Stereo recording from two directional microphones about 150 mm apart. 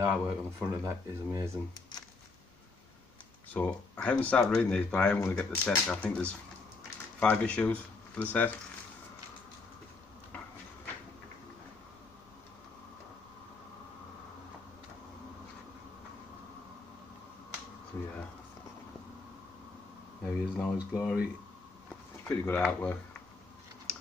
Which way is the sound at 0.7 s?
20° right (ahead or behind).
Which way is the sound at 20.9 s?
5° right (ahead or behind).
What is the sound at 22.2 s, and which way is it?
Speech, 10° left (ahead or behind).